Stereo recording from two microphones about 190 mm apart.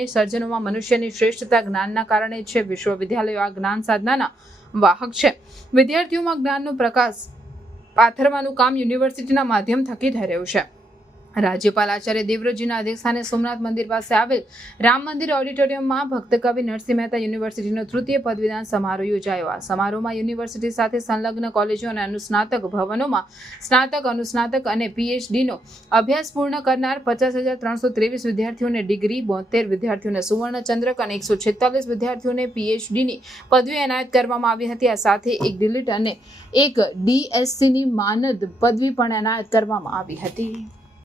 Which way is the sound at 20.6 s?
Centre (ahead or behind).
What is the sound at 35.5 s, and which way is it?
A woman's voice, 15° left (ahead or behind).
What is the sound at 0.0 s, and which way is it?
A woman's voice, centre (ahead or behind).